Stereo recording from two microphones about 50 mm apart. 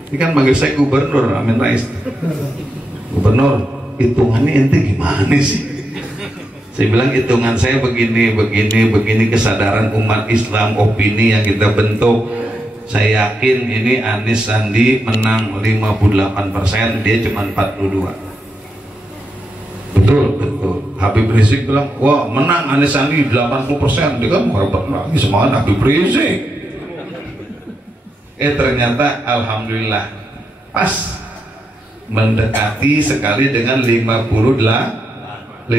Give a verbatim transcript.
Ini kan manggil saya Gubernur Amin Rais. Gubernur, hitungannya ente gimana sih? Saya bilang hitungan saya begini, begini, begini, kesadaran umat Islam, opini yang kita bentuk. Saya yakin ini Anies Sandi menang lima puluh delapan persen, dia cuma empat puluh dua. Betul, betul. Habib Rizik bilang, wah menang Anies Sandi delapan puluh persen, dia kan merebut lagi semangat Habib Rizik. Eh ternyata alhamdulillah pas mendekati sekali dengan lima puluh delapan.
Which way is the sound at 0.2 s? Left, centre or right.
Centre.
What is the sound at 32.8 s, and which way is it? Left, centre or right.
A man's voice, right.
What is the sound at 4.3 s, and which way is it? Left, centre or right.
A man's voice, right.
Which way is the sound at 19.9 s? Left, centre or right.
Right.